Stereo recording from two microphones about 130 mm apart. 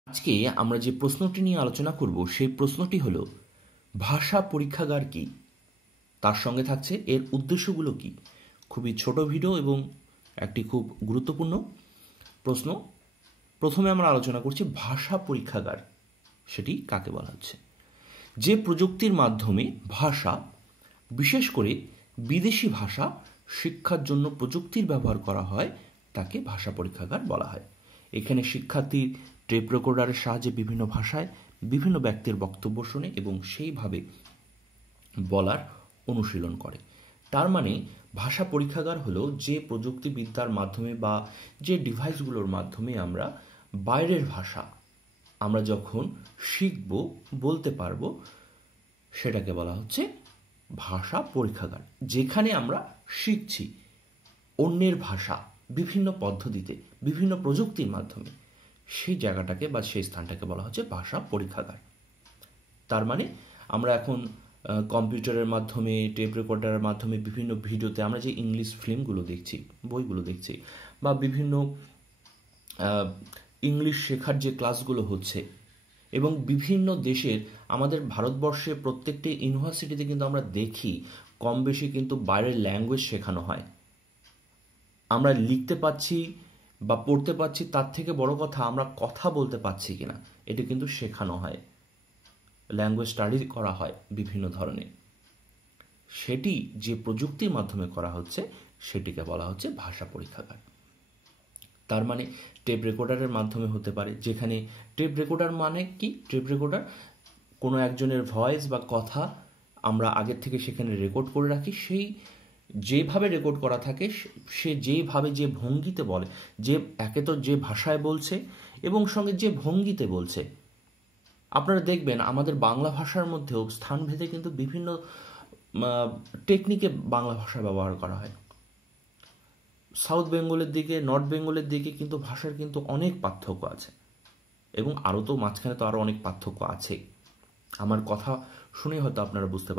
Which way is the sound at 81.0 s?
30° right (ahead or behind).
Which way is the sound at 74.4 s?
40° right (ahead or behind).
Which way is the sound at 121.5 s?
25° right (ahead or behind).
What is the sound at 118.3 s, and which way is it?
Speech, 25° right (ahead or behind).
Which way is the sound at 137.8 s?
30° right (ahead or behind).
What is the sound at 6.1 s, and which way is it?
Speech, 40° right (ahead or behind).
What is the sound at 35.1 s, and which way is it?
Speech, 35° right (ahead or behind).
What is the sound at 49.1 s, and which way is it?
Speech, 45° right (ahead or behind).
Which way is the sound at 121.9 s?
35° right (ahead or behind).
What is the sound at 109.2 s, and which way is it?
Speech, 35° right (ahead or behind).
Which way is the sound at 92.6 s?
30° right (ahead or behind).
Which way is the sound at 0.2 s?
35° right (ahead or behind).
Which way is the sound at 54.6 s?
35° right (ahead or behind).